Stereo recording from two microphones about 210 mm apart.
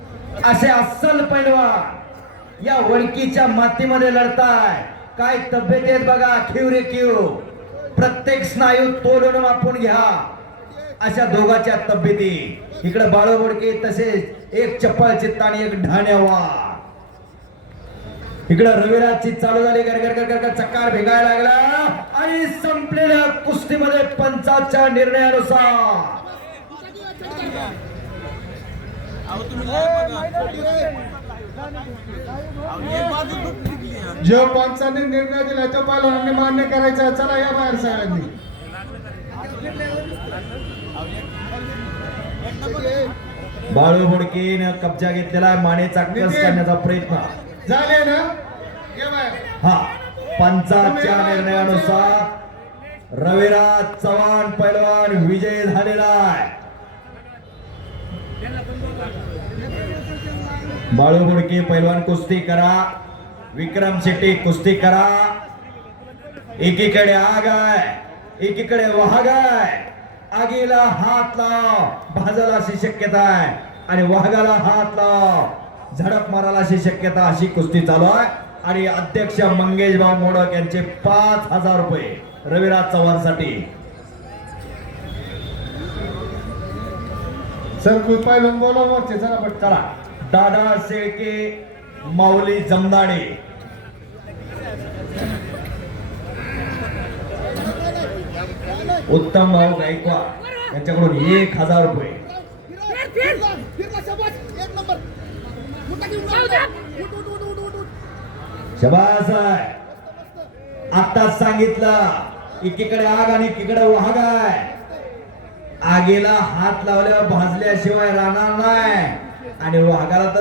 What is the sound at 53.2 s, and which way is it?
A man's voice, 55° right (ahead or behind).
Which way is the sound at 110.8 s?
55° right (ahead or behind).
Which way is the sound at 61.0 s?
55° right (ahead or behind).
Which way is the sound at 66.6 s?
55° right (ahead or behind).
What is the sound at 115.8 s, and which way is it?
A man's voice, 50° right (ahead or behind).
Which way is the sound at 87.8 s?
55° right (ahead or behind).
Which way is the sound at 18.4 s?
55° right (ahead or behind).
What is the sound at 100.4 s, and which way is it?
A man's voice, 55° right (ahead or behind).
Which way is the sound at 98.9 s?
55° right (ahead or behind).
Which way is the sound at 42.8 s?
50° right (ahead or behind).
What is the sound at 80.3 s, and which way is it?
A man's voice, 55° right (ahead or behind).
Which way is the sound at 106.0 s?
50° right (ahead or behind).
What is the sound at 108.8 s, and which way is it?
A man's voice, 55° right (ahead or behind).